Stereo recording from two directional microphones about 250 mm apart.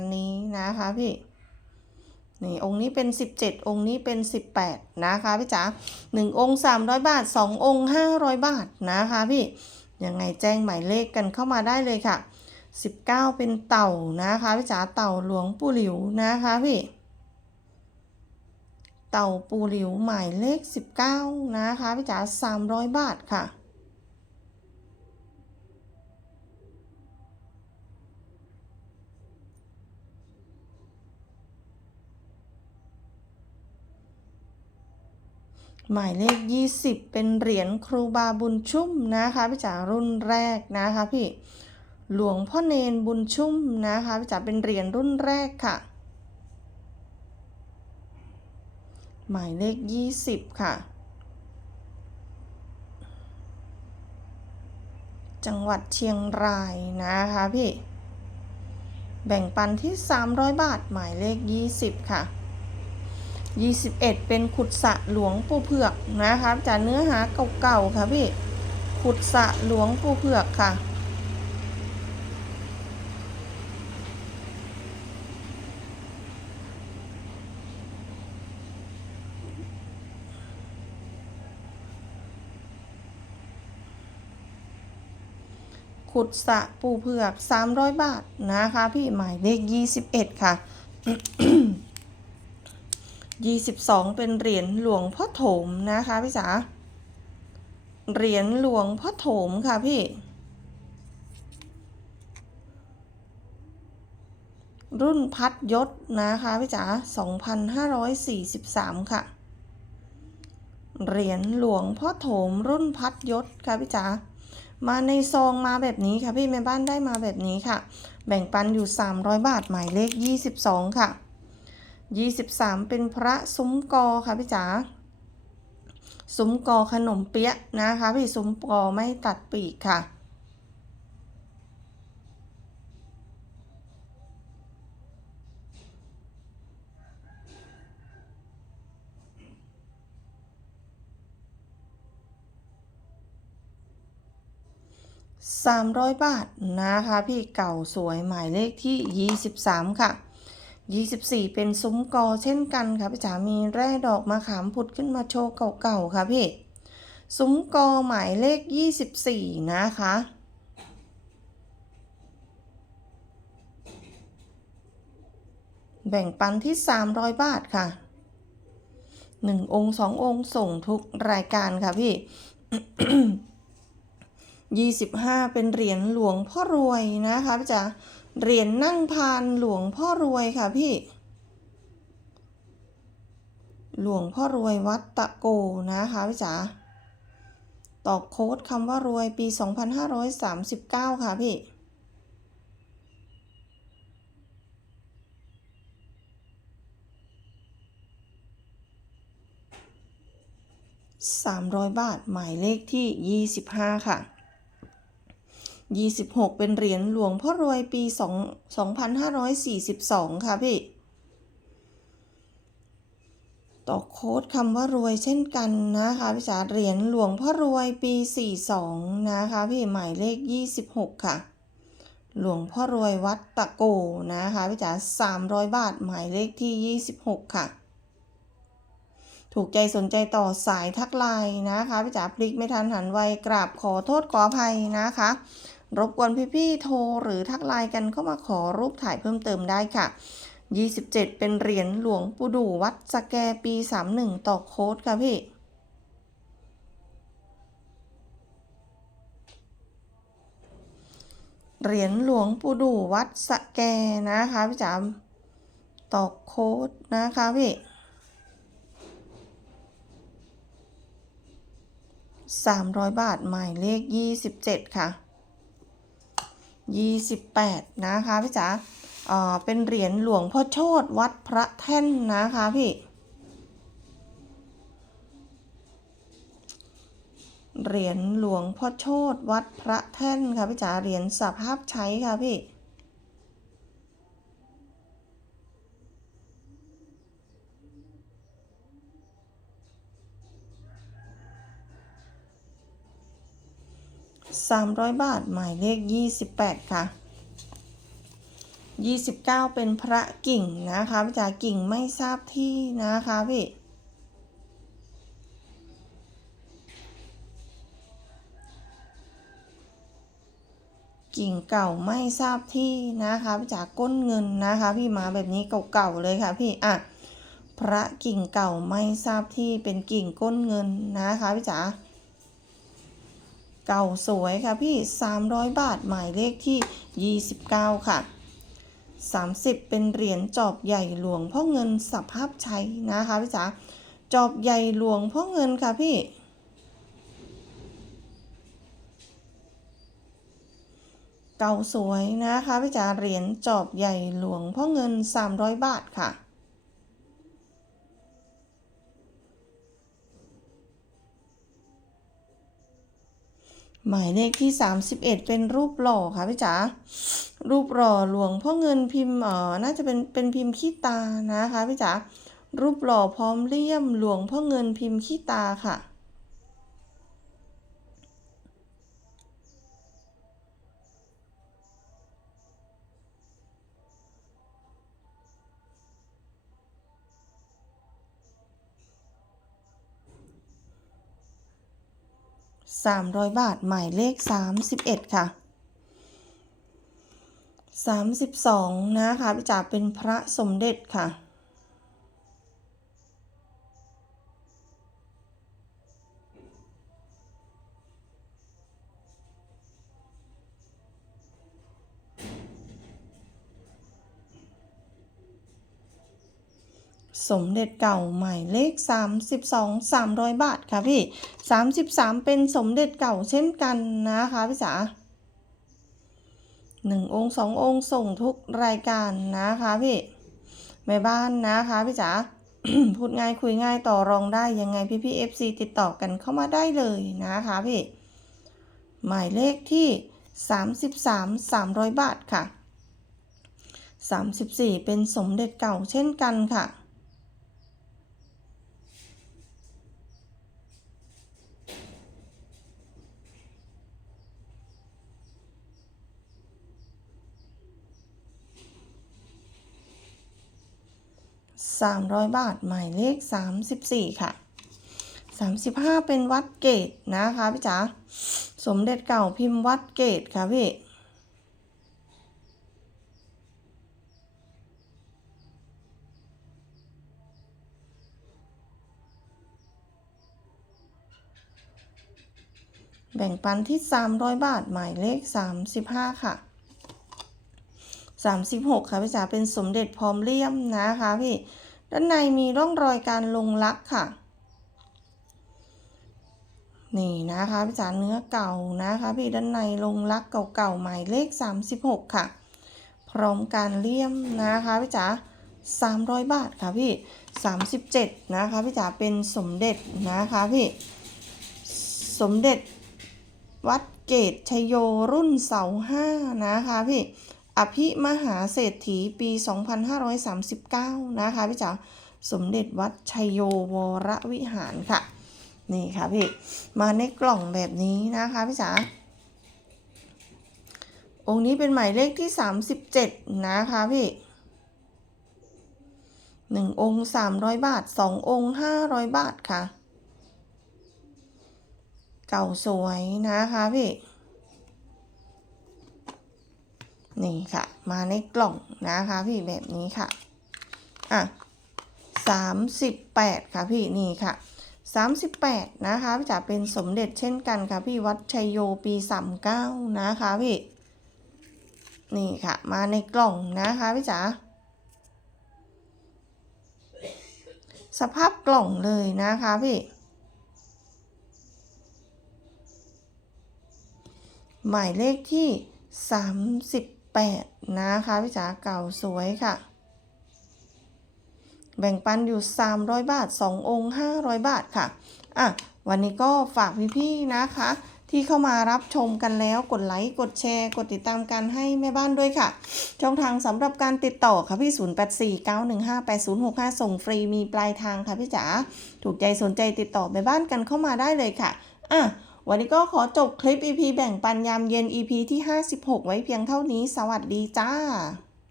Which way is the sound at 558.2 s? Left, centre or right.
Centre.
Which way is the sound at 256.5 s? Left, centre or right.
Centre.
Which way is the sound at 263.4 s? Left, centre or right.
Centre.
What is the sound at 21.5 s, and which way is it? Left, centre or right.
Speech, centre.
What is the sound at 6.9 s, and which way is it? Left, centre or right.
Speech, centre.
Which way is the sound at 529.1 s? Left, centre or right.
Centre.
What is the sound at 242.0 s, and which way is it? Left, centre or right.
Speech, centre.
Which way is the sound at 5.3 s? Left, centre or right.
Centre.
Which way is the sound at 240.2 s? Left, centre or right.
Centre.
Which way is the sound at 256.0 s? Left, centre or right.
Centre.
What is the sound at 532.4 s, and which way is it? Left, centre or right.
A woman's voice, centre.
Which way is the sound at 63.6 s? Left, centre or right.
Centre.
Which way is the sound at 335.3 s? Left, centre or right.
Centre.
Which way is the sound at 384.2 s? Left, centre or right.
Centre.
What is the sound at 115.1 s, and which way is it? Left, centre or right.
A woman's voice, centre.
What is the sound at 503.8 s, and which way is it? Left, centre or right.
A woman's voice, centre.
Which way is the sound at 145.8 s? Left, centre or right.
Centre.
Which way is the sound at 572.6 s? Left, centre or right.
Centre.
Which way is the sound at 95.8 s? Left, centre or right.
Centre.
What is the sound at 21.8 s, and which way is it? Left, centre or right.
A woman's voice, centre.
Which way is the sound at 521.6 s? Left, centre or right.
Centre.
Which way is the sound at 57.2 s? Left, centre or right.
Centre.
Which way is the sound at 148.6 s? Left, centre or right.
Centre.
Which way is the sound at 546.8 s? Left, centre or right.
Centre.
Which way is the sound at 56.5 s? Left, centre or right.
Centre.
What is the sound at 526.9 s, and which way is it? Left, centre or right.
Speech, centre.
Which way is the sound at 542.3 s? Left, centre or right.
Centre.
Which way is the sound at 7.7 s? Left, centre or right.
Centre.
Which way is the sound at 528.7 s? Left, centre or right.
Centre.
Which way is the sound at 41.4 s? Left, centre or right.
Centre.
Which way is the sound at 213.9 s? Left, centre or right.
Centre.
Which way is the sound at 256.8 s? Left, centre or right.
Centre.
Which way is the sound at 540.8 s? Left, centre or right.
Centre.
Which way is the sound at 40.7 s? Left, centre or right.
Centre.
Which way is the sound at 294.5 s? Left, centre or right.
Centre.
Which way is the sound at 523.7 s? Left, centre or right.
Centre.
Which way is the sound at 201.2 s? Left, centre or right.
Centre.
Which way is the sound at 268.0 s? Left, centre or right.
Centre.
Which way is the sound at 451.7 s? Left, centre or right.
Centre.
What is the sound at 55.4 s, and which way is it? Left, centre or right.
A woman's voice, centre.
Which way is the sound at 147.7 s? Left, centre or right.
Centre.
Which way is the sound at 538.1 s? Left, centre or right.
Centre.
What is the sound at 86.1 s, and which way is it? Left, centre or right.
Speech, centre.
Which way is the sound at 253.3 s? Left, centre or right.
Centre.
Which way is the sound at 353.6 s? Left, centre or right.
Centre.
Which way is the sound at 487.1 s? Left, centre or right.
Centre.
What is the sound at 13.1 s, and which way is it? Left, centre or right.
Speech, centre.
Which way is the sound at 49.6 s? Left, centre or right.
Centre.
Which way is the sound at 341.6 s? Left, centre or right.
Centre.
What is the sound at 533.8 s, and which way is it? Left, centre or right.
Speech, centre.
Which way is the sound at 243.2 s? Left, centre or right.
Centre.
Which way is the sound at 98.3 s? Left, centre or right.
Centre.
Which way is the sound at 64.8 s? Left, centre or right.
Centre.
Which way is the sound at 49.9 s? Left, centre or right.
Centre.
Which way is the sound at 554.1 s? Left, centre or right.
Centre.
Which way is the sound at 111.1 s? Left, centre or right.
Centre.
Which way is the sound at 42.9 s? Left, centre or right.
Centre.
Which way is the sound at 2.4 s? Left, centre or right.
Centre.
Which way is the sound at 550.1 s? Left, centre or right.
Centre.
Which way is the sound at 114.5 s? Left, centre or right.
Centre.